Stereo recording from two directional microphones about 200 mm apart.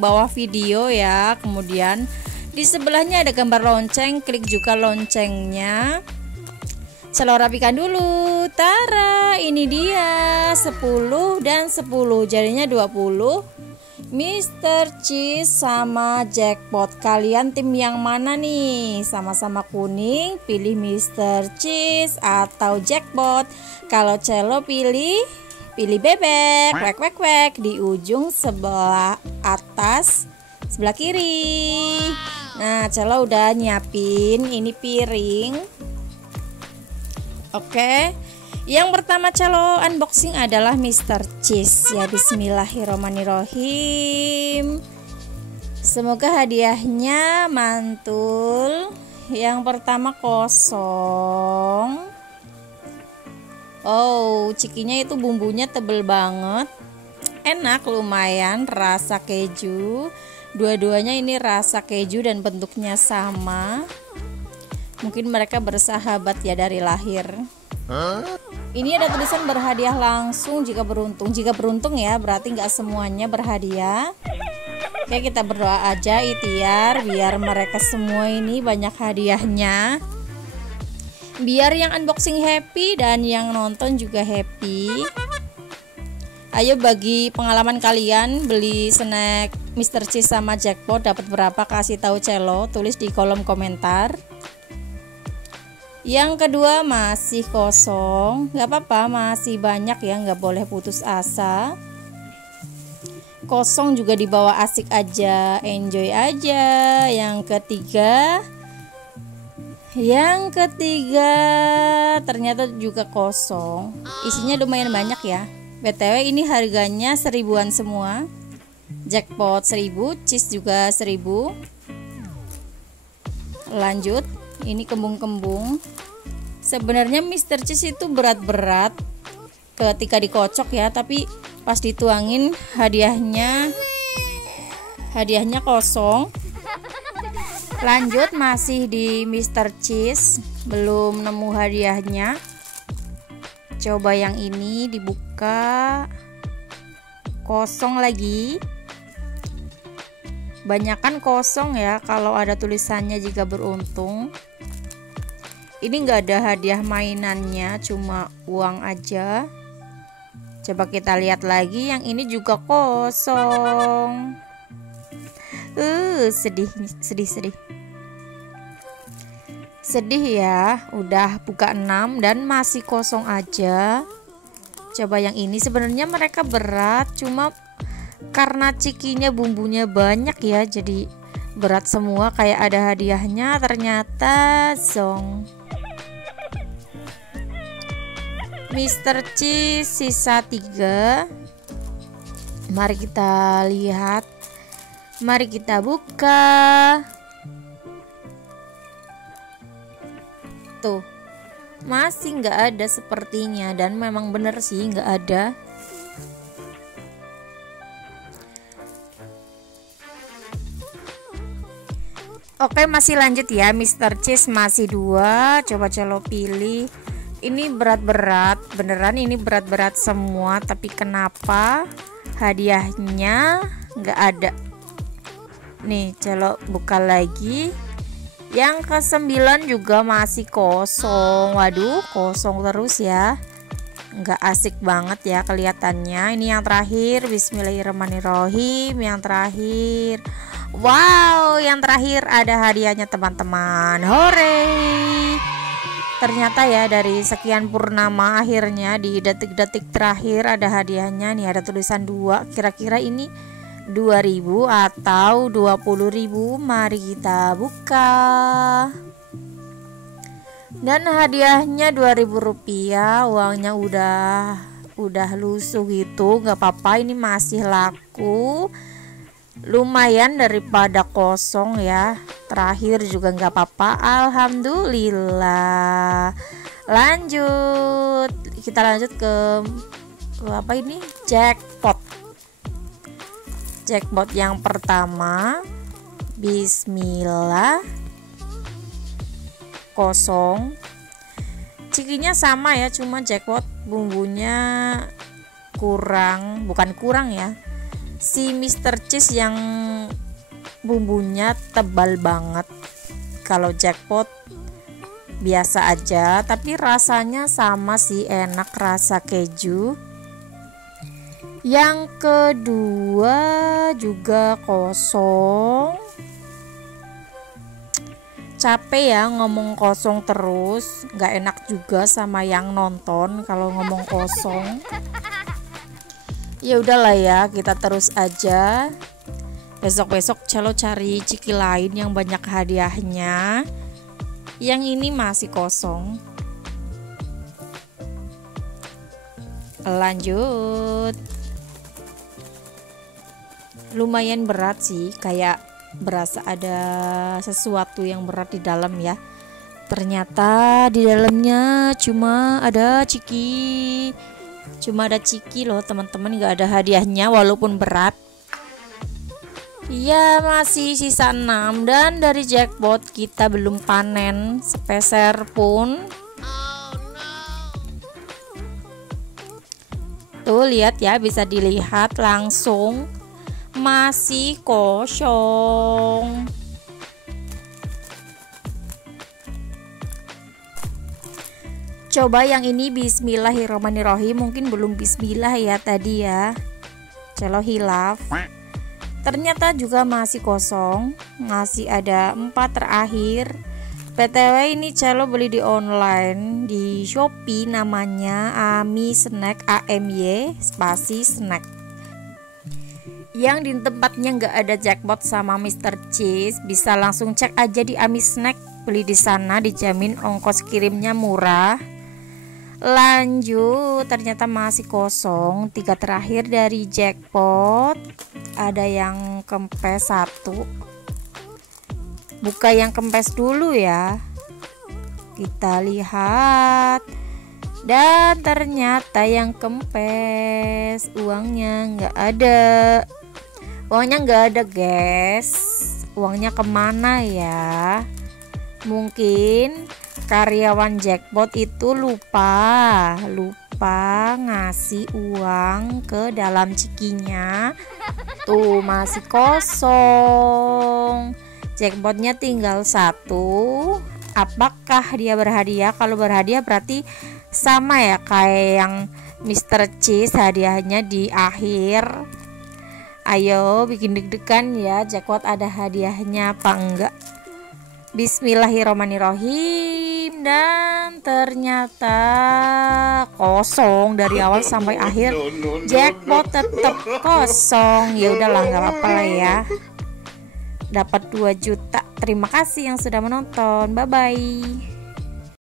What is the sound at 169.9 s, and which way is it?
A woman's voice, 35° right (ahead or behind).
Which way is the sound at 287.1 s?
40° right (ahead or behind).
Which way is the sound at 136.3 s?
Centre (ahead or behind).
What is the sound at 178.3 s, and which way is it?
A woman's voice, 40° right (ahead or behind).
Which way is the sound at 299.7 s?
30° right (ahead or behind).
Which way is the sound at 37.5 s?
40° right (ahead or behind).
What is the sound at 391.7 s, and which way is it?
A woman's voice, 35° right (ahead or behind).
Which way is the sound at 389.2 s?
35° right (ahead or behind).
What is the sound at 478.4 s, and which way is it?
A woman's voice, 40° right (ahead or behind).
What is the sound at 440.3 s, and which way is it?
A woman's voice, 35° right (ahead or behind).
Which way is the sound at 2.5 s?
35° right (ahead or behind).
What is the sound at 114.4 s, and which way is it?
A woman's voice, 35° right (ahead or behind).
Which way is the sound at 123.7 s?
35° right (ahead or behind).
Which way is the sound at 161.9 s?
35° right (ahead or behind).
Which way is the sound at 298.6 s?
40° right (ahead or behind).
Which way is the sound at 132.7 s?
45° right (ahead or behind).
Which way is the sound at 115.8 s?
35° right (ahead or behind).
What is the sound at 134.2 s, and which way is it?
Music, 45° right (ahead or behind).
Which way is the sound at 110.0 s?
35° right (ahead or behind).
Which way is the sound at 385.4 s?
40° right (ahead or behind).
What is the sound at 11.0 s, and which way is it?
A woman's voice, 30° right (ahead or behind).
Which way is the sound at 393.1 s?
35° right (ahead or behind).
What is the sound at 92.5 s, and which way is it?
A woman's voice, 35° right (ahead or behind).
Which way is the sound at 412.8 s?
40° right (ahead or behind).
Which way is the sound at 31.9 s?
Centre (ahead or behind).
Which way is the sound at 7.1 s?
35° right (ahead or behind).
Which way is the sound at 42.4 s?
35° right (ahead or behind).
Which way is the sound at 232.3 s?
40° right (ahead or behind).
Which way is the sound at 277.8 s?
40° right (ahead or behind).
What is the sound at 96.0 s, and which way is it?
A woman's voice, 35° right (ahead or behind).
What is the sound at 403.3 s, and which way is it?
A woman's voice, 30° right (ahead or behind).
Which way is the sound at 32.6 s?
30° right (ahead or behind).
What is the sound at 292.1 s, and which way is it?
Speech, 40° right (ahead or behind).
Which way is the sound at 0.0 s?
35° right (ahead or behind).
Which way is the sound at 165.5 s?
40° right (ahead or behind).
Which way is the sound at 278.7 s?
40° right (ahead or behind).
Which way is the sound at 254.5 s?
45° right (ahead or behind).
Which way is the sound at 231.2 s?
Centre (ahead or behind).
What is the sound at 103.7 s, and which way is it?
A woman's voice, 30° right (ahead or behind).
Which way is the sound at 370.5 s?
40° right (ahead or behind).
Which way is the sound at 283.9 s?
40° right (ahead or behind).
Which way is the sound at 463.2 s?
35° right (ahead or behind).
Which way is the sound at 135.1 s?
35° right (ahead or behind).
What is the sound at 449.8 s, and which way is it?
A woman's voice, 40° right (ahead or behind).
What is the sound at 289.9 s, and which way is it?
Speech, 35° right (ahead or behind).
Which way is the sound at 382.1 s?
40° right (ahead or behind).